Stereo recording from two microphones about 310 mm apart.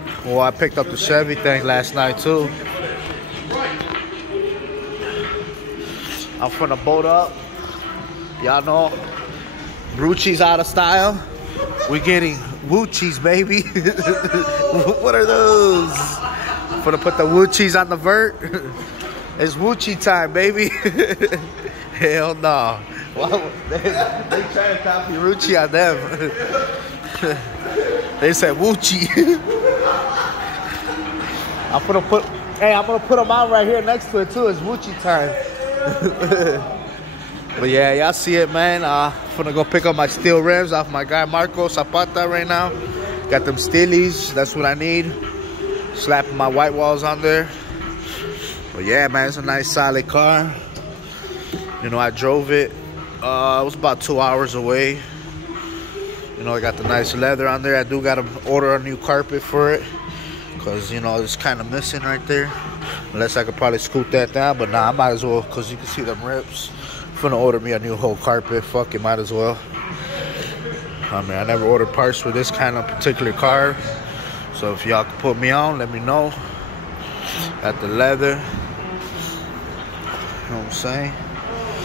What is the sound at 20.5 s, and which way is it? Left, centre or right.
A man's voice, centre.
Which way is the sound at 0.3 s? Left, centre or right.
Centre.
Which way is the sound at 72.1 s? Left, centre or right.
Centre.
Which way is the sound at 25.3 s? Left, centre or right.
Centre.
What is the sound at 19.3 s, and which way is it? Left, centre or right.
Speech, centre.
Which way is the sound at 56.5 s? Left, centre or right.
Centre.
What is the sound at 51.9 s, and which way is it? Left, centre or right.
Speech, centre.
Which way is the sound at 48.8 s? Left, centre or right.
Centre.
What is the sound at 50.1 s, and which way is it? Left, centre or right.
Speech, right.